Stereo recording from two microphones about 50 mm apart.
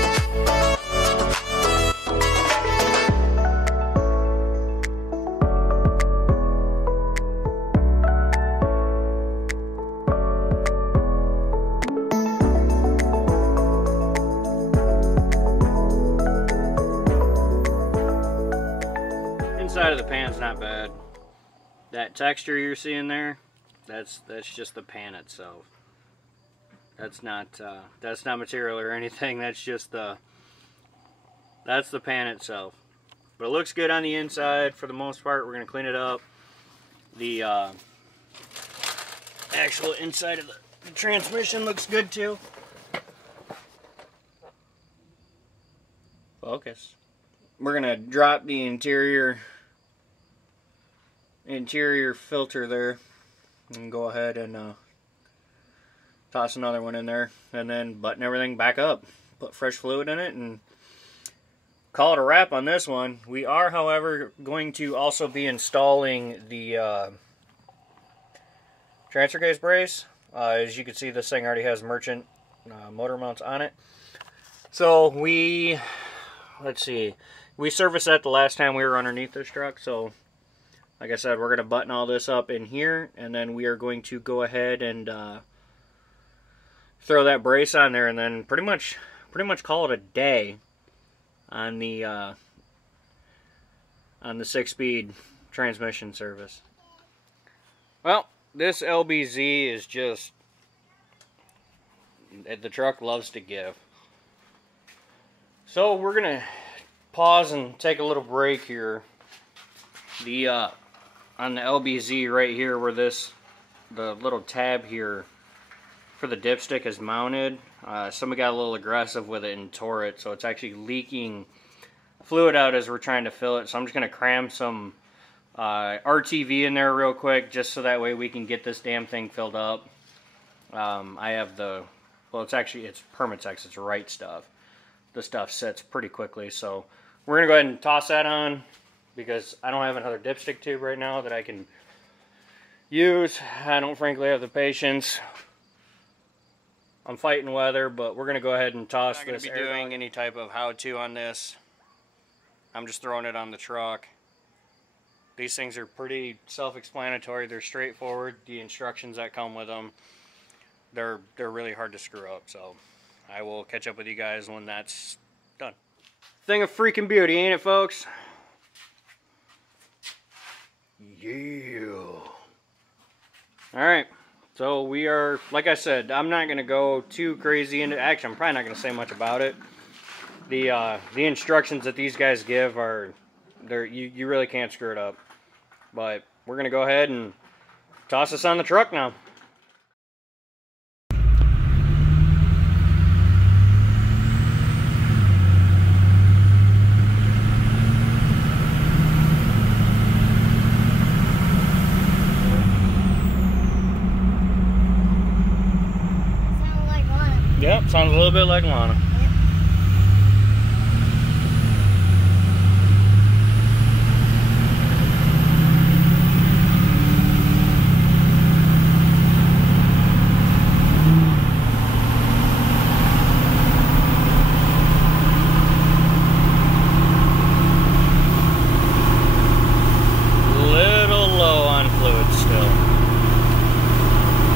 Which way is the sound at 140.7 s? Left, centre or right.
Left.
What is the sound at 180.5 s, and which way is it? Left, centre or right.
Speech, centre.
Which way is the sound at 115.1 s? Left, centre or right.
Centre.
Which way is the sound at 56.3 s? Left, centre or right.
Centre.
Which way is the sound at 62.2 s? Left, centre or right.
Centre.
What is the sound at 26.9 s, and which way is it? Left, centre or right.
Speech, centre.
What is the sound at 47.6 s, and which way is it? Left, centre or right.
Speech, left.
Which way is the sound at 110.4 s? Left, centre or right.
Left.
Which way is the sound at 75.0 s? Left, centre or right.
Centre.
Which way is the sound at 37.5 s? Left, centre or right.
Right.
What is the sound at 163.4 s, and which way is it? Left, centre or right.
Speech, centre.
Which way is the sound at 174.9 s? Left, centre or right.
Centre.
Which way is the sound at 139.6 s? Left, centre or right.
Left.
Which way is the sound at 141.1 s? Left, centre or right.
Centre.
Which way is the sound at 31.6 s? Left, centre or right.
Centre.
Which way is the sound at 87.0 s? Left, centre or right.
Left.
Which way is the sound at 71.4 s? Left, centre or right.
Centre.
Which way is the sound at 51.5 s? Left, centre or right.
Left.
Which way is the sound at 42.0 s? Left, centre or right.
Centre.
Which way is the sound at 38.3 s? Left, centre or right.
Right.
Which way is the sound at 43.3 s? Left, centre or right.
Centre.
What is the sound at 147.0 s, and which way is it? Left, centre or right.
Speech, centre.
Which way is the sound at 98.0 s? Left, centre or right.
Centre.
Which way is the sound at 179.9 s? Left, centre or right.
Centre.